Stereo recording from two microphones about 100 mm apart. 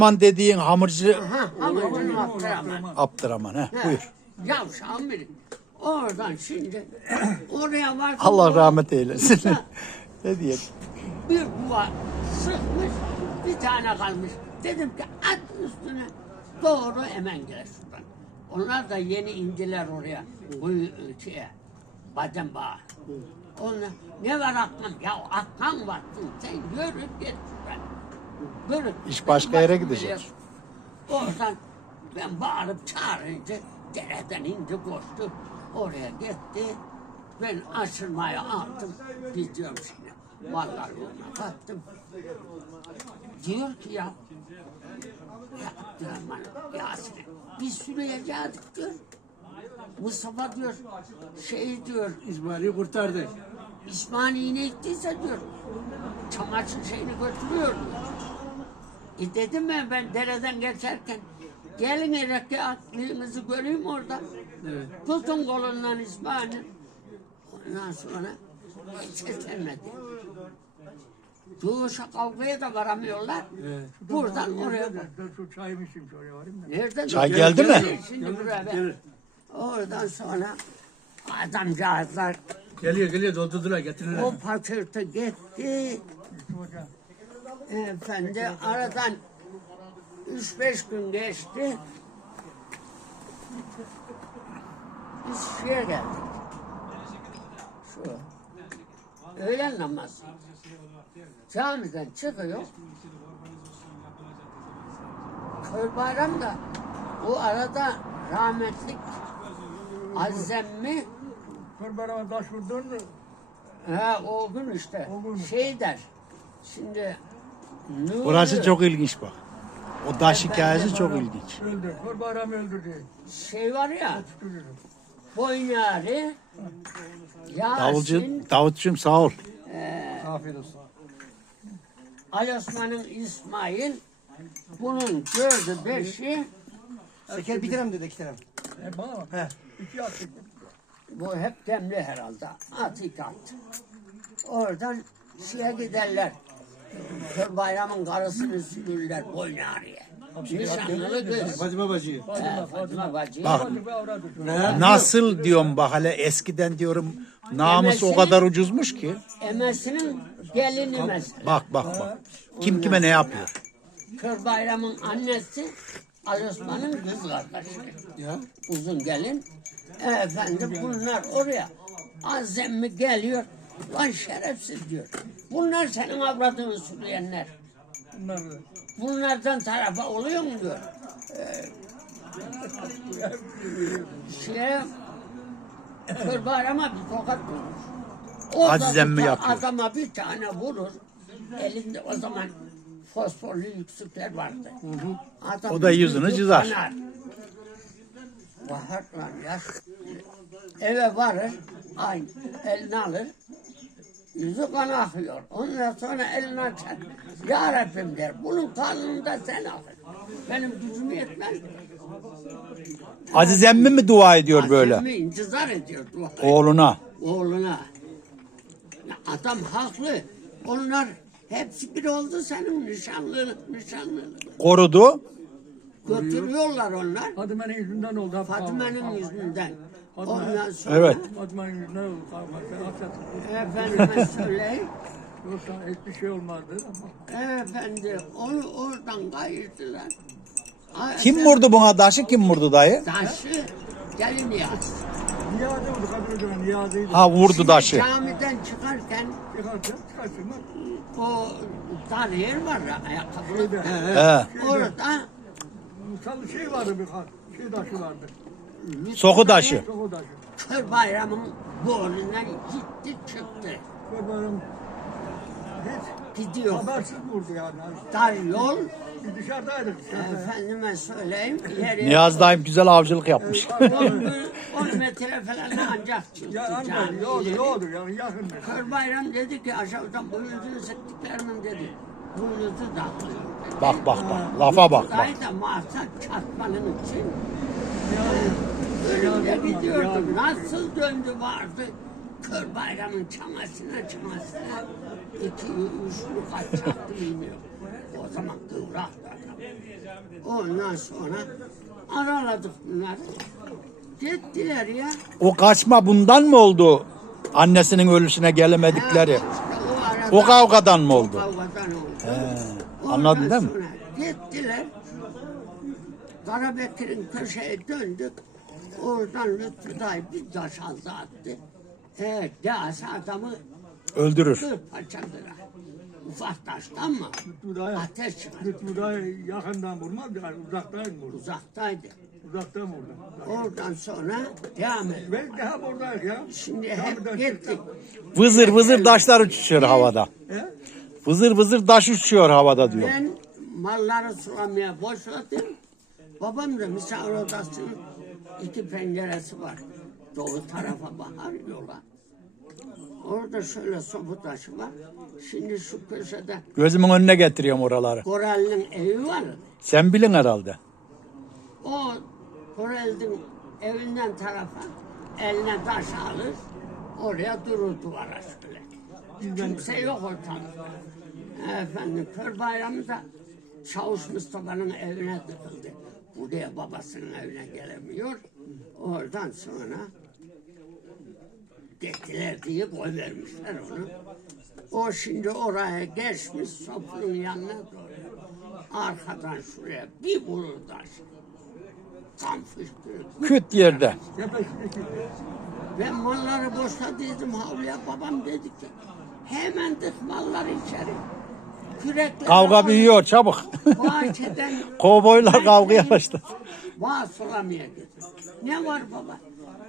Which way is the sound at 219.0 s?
50° left (ahead or behind).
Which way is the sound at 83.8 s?
Centre (ahead or behind).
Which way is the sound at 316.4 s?
40° left (ahead or behind).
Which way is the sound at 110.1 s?
35° left (ahead or behind).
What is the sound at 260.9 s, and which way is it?
Speech, 45° left (ahead or behind).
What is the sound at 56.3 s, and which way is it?
A man's voice, 45° left (ahead or behind).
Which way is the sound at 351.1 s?
35° left (ahead or behind).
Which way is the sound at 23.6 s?
55° left (ahead or behind).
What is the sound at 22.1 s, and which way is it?
A man's voice, 50° left (ahead or behind).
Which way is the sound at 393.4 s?
20° left (ahead or behind).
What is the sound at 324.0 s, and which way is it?
Speech, 20° left (ahead or behind).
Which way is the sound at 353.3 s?
35° left (ahead or behind).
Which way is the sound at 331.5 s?
40° left (ahead or behind).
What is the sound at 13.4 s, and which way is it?
Speech, 40° left (ahead or behind).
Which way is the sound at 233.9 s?
20° left (ahead or behind).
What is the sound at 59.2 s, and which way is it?
A man's voice, 40° left (ahead or behind).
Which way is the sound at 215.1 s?
50° left (ahead or behind).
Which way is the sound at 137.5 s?
75° left (ahead or behind).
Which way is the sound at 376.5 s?
40° left (ahead or behind).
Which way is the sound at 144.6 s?
35° left (ahead or behind).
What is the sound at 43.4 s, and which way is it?
A man's voice, 45° left (ahead or behind).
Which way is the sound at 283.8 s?
15° left (ahead or behind).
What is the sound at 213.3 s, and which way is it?
A man's voice, 20° left (ahead or behind).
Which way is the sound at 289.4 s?
40° left (ahead or behind).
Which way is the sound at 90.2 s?
40° left (ahead or behind).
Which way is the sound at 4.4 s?
40° left (ahead or behind).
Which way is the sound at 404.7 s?
20° left (ahead or behind).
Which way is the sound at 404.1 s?
40° left (ahead or behind).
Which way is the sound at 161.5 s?
5° left (ahead or behind).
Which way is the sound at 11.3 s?
35° left (ahead or behind).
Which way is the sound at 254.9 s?
55° left (ahead or behind).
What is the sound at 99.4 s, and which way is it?
Speech, 35° left (ahead or behind).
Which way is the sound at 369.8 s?
40° left (ahead or behind).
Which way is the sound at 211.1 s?
55° left (ahead or behind).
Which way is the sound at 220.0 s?
45° left (ahead or behind).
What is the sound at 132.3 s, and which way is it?
A woman's voice, 40° left (ahead or behind).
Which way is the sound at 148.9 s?
55° left (ahead or behind).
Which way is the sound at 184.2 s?
45° left (ahead or behind).